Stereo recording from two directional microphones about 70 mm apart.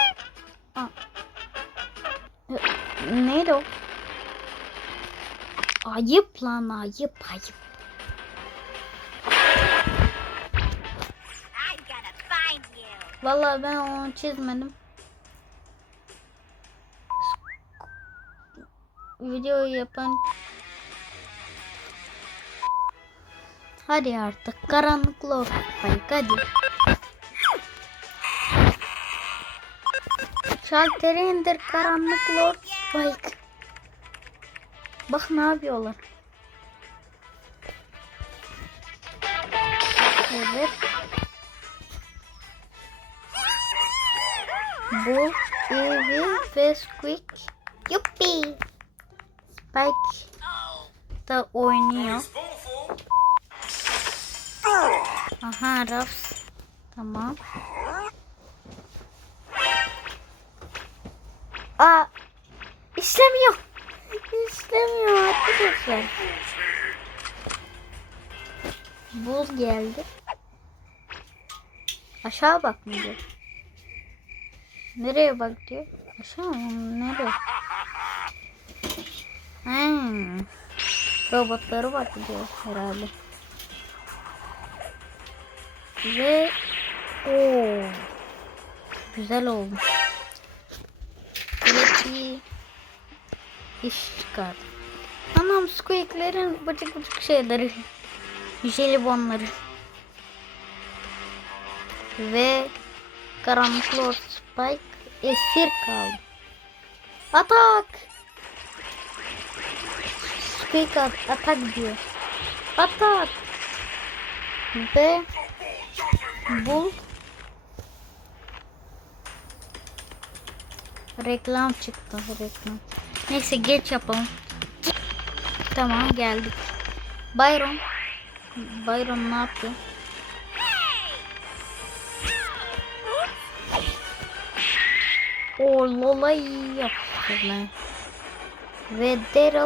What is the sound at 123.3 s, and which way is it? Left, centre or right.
Speech, centre.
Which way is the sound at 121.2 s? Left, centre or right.
Centre.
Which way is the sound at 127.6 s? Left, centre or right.
Left.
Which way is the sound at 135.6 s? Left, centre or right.
Centre.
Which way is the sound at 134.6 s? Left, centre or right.
Left.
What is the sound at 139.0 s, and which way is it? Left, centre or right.
Speech, centre.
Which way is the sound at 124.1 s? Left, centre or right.
Left.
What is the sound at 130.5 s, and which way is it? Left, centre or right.
Music, left.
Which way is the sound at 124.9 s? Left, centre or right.
Left.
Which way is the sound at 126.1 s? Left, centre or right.
Centre.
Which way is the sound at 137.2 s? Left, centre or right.
Left.